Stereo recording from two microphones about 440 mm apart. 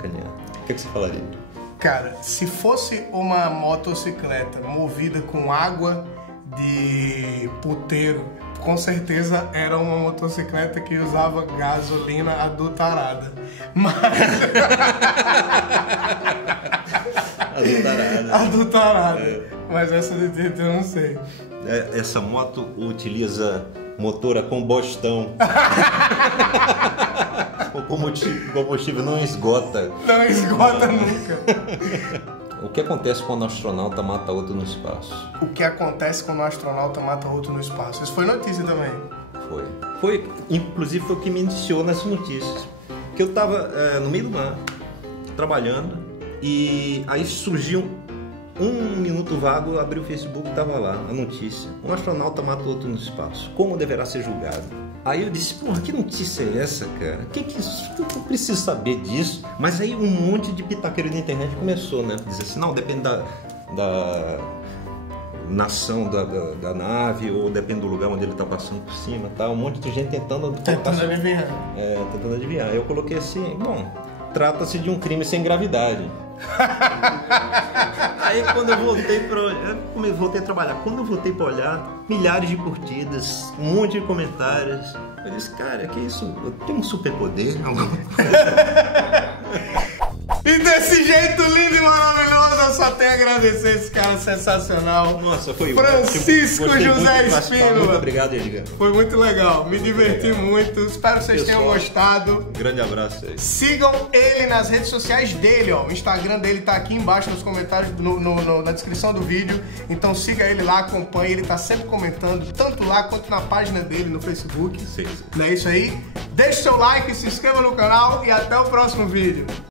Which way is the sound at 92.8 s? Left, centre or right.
Left.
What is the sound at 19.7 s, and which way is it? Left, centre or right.
Speech, left.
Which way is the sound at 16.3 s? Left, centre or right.
Left.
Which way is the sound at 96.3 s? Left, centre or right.
Left.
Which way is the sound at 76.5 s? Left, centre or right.
Left.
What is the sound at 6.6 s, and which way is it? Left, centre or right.
Music, left.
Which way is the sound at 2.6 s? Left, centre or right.
Left.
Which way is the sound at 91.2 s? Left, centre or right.
Left.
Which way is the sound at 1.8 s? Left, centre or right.
Left.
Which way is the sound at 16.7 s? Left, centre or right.
Left.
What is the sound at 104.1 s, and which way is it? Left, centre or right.
Speech, left.